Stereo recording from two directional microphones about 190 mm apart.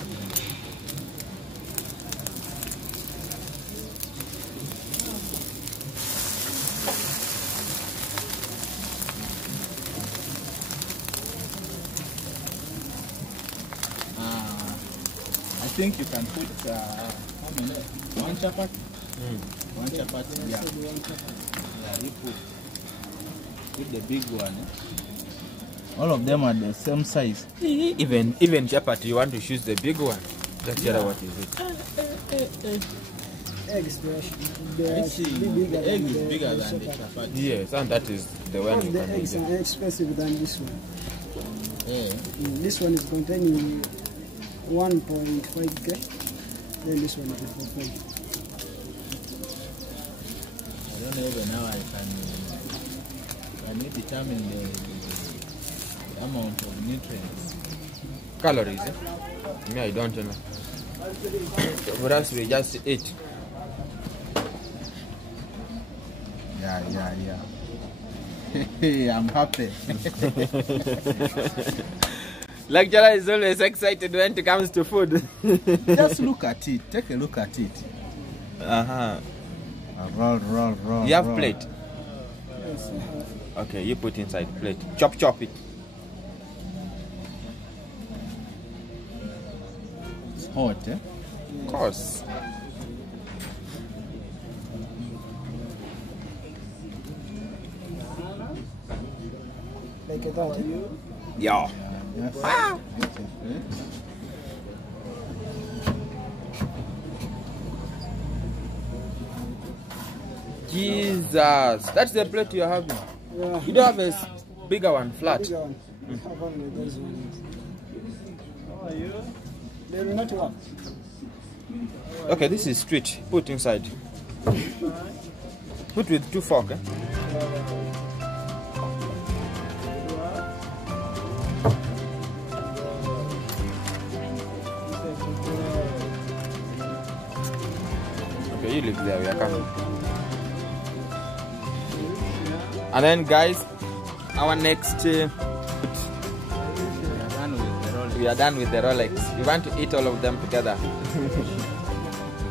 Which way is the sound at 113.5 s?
25° right (ahead or behind).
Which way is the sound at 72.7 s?
5° left (ahead or behind).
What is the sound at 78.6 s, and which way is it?
Speech, centre (ahead or behind).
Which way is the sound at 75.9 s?
60° left (ahead or behind).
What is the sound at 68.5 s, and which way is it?
Speech, 50° left (ahead or behind).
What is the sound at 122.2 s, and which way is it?
Speech, 5° right (ahead or behind).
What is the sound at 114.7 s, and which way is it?
Speech, 10° right (ahead or behind).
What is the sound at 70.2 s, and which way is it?
Speech, centre (ahead or behind).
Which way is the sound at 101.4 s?
5° left (ahead or behind).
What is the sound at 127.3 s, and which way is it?
Music, centre (ahead or behind).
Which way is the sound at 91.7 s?
Centre (ahead or behind).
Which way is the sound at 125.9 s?
15° left (ahead or behind).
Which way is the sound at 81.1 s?
Centre (ahead or behind).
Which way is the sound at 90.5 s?
50° left (ahead or behind).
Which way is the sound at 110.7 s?
5° right (ahead or behind).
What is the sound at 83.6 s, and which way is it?
Speech, 10° left (ahead or behind).